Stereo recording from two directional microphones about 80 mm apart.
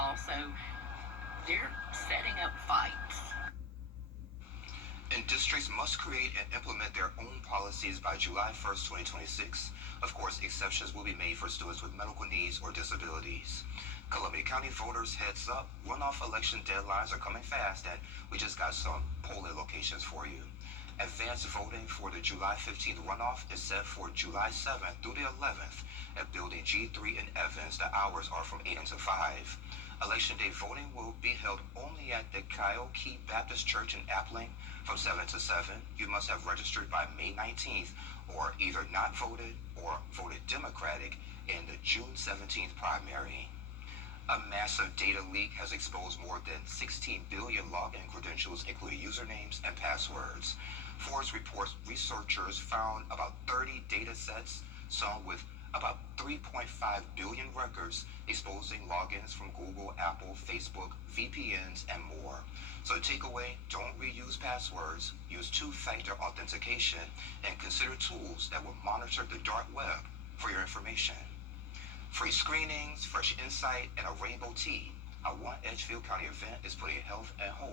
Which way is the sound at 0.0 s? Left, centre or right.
Right.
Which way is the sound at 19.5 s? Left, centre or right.
Right.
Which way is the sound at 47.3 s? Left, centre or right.
Right.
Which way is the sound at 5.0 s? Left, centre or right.
Right.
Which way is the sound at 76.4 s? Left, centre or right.
Right.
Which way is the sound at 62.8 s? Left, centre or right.
Right.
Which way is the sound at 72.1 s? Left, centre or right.
Right.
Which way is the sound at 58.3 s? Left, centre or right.
Right.